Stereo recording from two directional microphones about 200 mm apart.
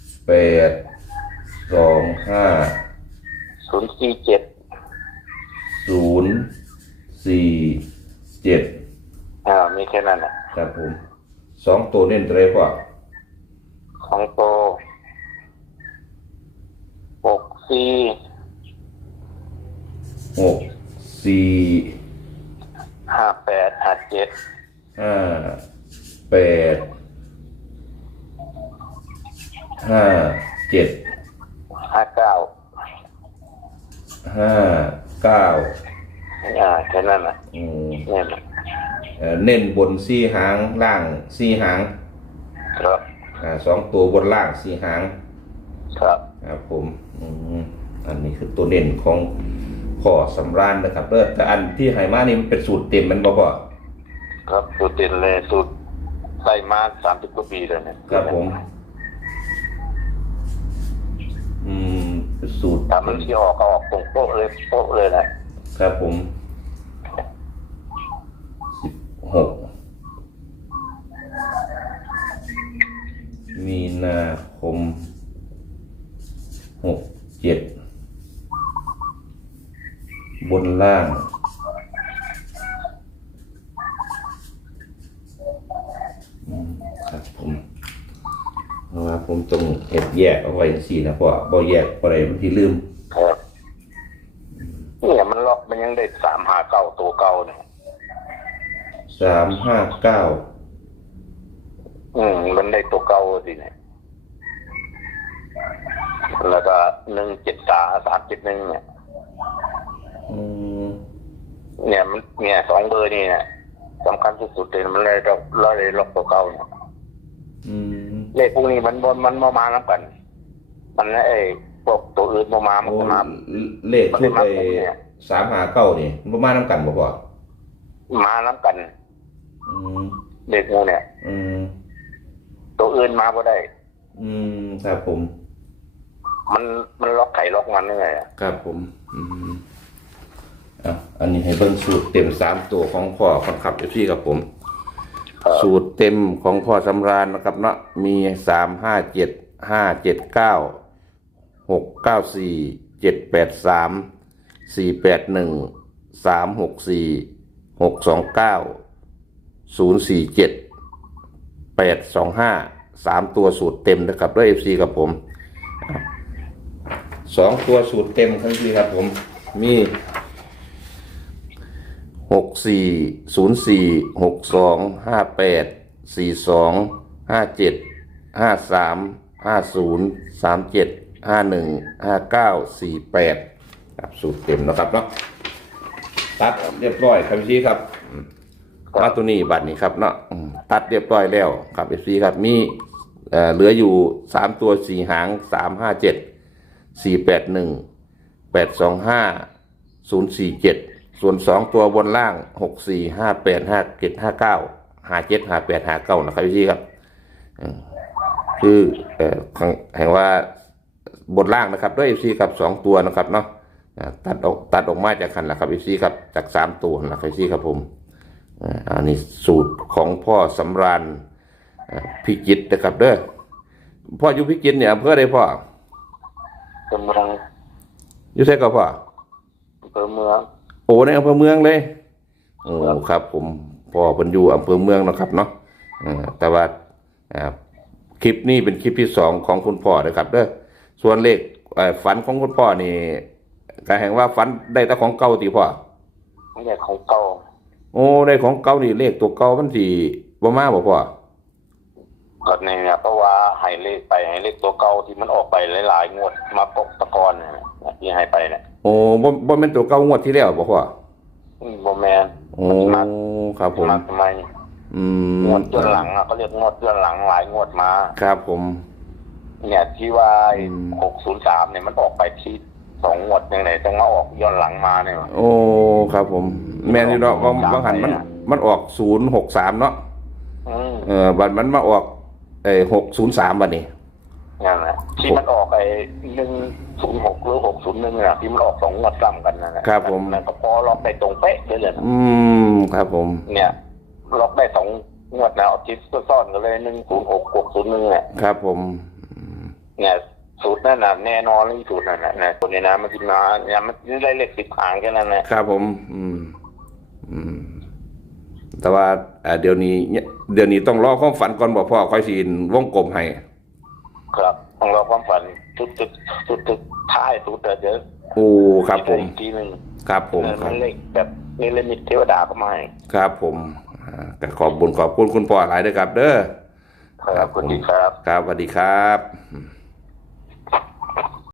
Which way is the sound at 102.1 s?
35° left (ahead or behind).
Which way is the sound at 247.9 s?
15° right (ahead or behind).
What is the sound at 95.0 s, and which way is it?
Speech, 35° left (ahead or behind).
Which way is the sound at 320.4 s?
35° left (ahead or behind).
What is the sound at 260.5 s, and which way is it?
A man's voice, 10° right (ahead or behind).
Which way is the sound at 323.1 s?
Centre (ahead or behind).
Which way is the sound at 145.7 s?
5° right (ahead or behind).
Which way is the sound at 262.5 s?
15° right (ahead or behind).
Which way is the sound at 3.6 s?
40° left (ahead or behind).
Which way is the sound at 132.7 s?
40° left (ahead or behind).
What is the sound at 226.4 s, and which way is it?
Chicken, 35° left (ahead or behind).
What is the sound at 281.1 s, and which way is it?
A man's voice, 10° right (ahead or behind).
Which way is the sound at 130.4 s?
35° left (ahead or behind).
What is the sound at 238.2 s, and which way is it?
Speech, 10° right (ahead or behind).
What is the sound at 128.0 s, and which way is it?
Speech, 35° left (ahead or behind).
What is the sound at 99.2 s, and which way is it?
Speech, 45° left (ahead or behind).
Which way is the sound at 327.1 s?
40° left (ahead or behind).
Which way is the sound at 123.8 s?
50° left (ahead or behind).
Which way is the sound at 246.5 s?
40° left (ahead or behind).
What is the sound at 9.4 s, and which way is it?
Radio, 35° left (ahead or behind).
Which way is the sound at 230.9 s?
5° right (ahead or behind).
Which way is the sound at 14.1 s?
35° left (ahead or behind).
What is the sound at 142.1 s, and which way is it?
Speech, 40° left (ahead or behind).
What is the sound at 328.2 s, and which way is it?
Speech, centre (ahead or behind).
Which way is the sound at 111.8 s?
35° left (ahead or behind).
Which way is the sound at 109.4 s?
35° left (ahead or behind).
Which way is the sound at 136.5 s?
40° left (ahead or behind).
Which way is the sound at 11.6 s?
50° left (ahead or behind).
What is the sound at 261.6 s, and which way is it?
Speech, 35° left (ahead or behind).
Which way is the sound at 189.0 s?
Centre (ahead or behind).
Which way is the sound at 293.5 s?
40° left (ahead or behind).